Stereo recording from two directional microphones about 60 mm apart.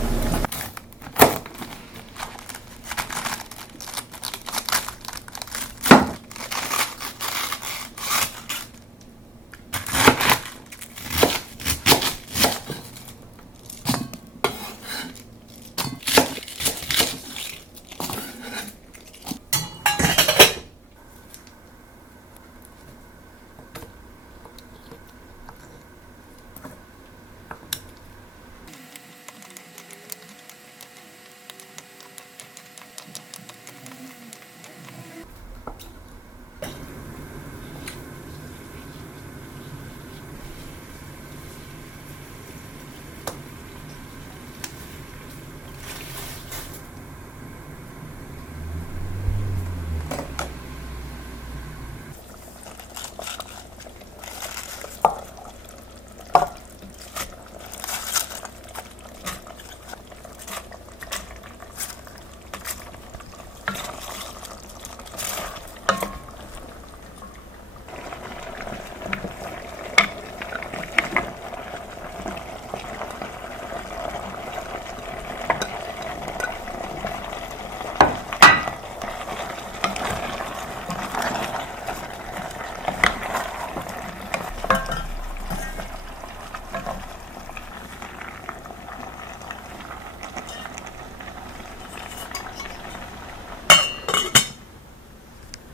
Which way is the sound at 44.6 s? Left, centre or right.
Centre.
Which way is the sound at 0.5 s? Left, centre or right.
Centre.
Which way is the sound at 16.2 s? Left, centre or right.
Centre.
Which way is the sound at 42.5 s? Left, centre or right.
Centre.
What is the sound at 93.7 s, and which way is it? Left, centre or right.
Clink, left.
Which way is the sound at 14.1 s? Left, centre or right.
Left.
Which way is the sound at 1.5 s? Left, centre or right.
Centre.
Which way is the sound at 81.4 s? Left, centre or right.
Centre.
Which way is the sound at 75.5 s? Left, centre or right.
Centre.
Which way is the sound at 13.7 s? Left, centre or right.
Centre.